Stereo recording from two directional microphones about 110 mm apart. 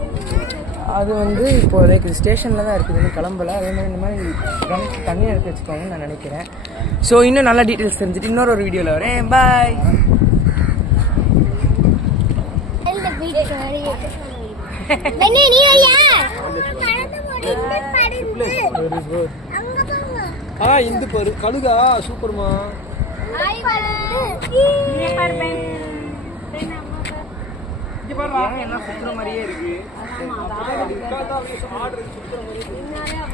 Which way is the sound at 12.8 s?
35° right (ahead or behind).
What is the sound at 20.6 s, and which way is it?
Speech, 80° left.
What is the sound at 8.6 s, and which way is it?
Speech, centre (ahead or behind).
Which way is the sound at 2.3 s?
15° right (ahead or behind).